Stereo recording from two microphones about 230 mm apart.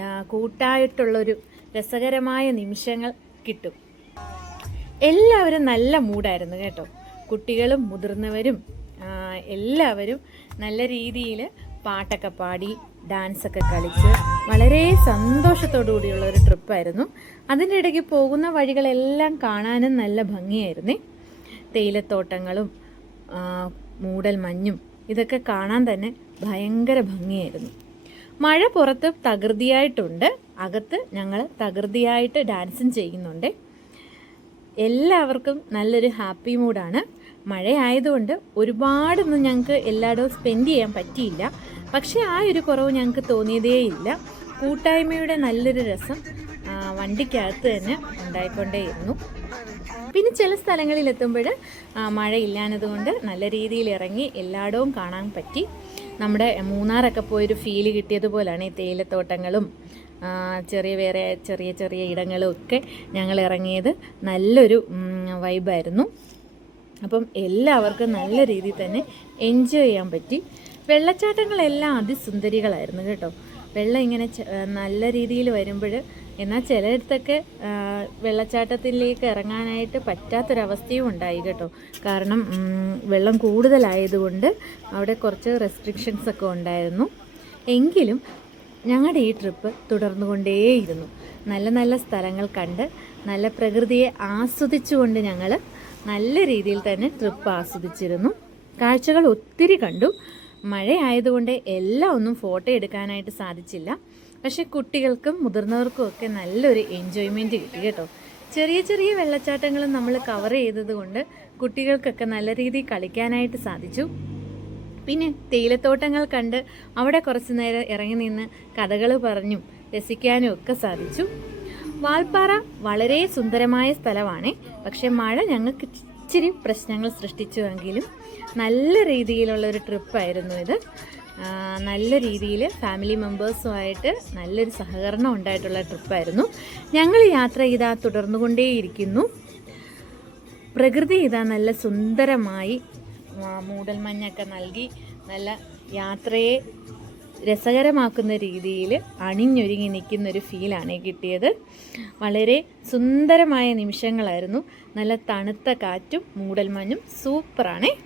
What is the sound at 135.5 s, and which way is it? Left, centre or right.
A woman's voice, centre.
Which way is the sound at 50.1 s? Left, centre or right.
Centre.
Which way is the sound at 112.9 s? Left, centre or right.
Centre.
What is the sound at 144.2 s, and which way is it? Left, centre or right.
A woman's voice, centre.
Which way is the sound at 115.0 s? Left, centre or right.
Centre.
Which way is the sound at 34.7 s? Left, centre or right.
Centre.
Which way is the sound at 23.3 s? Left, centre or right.
Centre.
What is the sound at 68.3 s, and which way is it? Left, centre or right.
Speech, centre.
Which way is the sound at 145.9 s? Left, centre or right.
Right.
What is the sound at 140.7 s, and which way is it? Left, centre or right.
A woman's voice, centre.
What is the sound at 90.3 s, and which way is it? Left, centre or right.
Speech, centre.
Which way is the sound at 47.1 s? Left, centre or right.
Centre.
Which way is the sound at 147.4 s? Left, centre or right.
Centre.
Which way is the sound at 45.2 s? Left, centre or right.
Centre.